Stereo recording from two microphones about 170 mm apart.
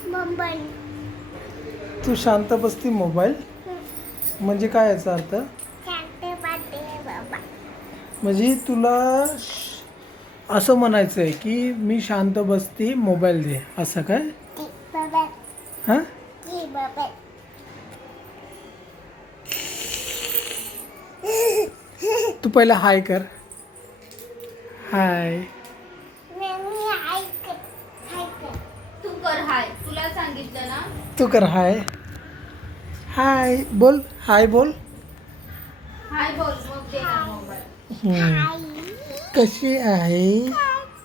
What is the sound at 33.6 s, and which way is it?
A woman's voice, 30° right (ahead or behind).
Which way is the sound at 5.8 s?
5° left (ahead or behind).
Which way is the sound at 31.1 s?
5° left (ahead or behind).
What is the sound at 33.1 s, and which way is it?
A woman's voice, 10° right (ahead or behind).